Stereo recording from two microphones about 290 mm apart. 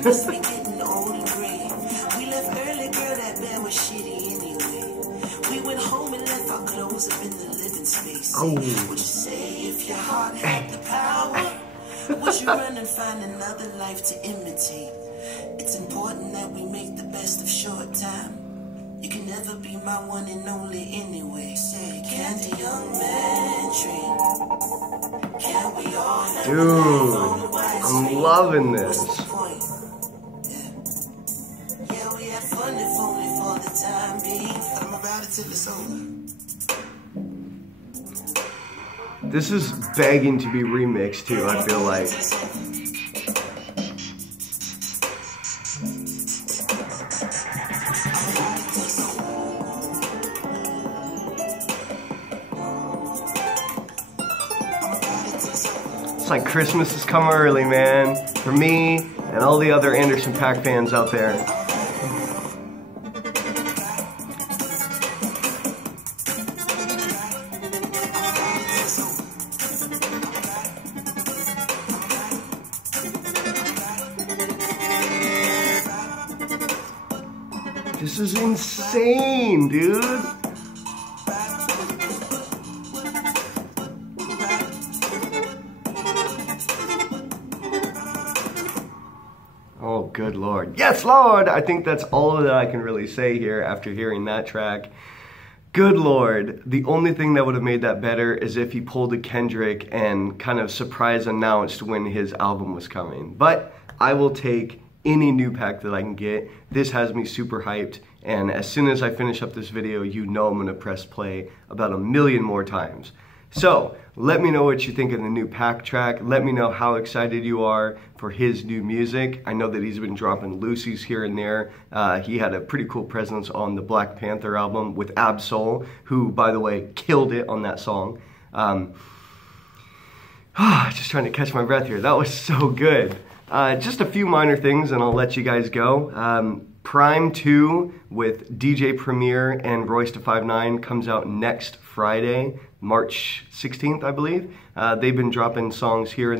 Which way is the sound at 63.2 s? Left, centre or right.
Right.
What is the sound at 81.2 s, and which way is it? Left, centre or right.
Music, right.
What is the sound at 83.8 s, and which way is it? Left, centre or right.
Music, right.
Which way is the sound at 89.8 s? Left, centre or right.
Centre.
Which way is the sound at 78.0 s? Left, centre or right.
Centre.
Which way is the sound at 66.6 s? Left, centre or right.
Right.